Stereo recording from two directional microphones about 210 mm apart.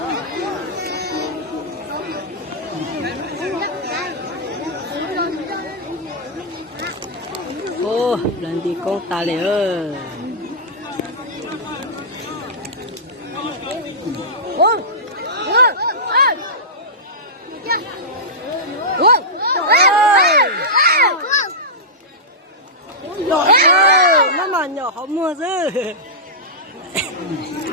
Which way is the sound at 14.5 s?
50° right (ahead or behind).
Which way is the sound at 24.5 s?
10° right (ahead or behind).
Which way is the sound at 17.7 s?
45° right (ahead or behind).